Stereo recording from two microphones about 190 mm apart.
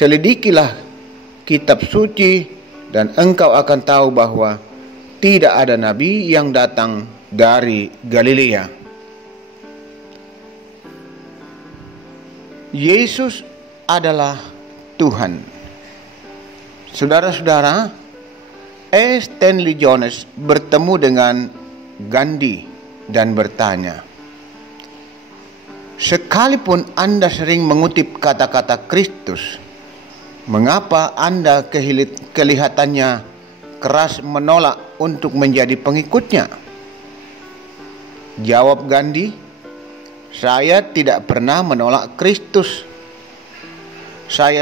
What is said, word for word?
Selidikilah kitab suci dan engkau akan tahu bahwa tidak ada nabi yang datang dari Galilea. Yesus adalah Tuhan. Saudara-saudara, E. Stanley Jones bertemu dengan Gandhi dan bertanya, sekalipun Anda sering mengutip kata-kata Kristus, mengapa Anda kelihatannya keras menolak untuk menjadi pengikutnya? Jawab Gandhi, saya tidak pernah menolak Kristus. Saya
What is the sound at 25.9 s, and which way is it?
A man's voice, 20° right (ahead or behind).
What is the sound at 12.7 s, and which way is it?
A man's voice, 25° right (ahead or behind).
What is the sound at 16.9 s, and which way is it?
A man's voice, 20° right (ahead or behind).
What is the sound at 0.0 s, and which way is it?
A man's voice, 25° right (ahead or behind).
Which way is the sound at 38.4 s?
25° right (ahead or behind).